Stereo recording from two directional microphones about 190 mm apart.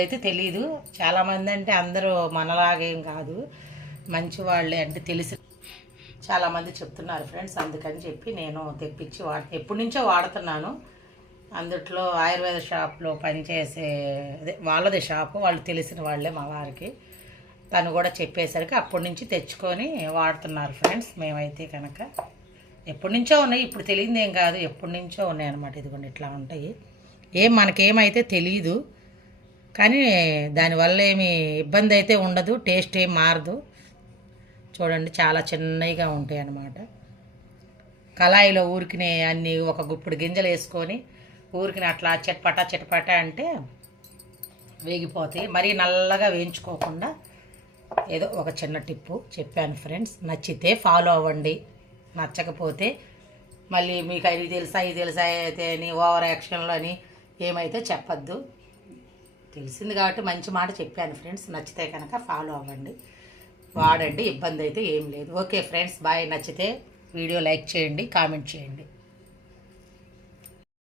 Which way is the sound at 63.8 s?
15° right (ahead or behind).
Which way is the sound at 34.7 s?
60° right (ahead or behind).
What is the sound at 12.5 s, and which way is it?
A woman's voice, 35° right (ahead or behind).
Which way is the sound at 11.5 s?
15° right (ahead or behind).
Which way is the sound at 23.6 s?
50° right (ahead or behind).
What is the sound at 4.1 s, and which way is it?
Speech, 50° right (ahead or behind).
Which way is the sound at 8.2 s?
10° right (ahead or behind).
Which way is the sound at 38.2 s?
55° right (ahead or behind).